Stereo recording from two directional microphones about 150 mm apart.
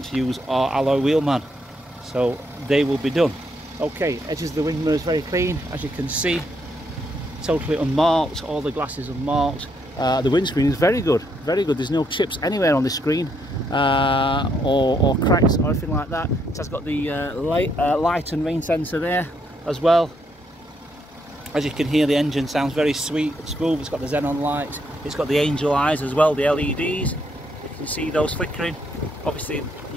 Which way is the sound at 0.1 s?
Centre (ahead or behind).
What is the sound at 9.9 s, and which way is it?
Speech, 25° left (ahead or behind).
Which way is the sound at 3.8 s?
20° right (ahead or behind).